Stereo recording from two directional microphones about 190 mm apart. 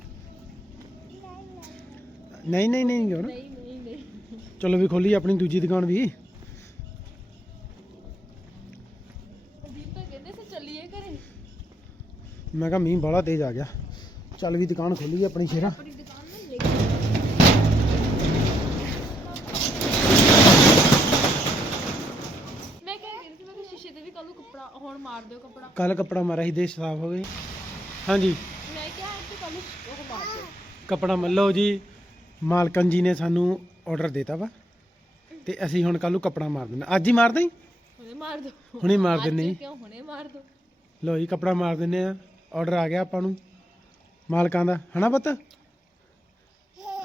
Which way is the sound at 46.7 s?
5° right (ahead or behind).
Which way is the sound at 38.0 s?
5° right (ahead or behind).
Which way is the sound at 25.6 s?
10° left (ahead or behind).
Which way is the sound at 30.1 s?
25° left (ahead or behind).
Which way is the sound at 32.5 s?
15° left (ahead or behind).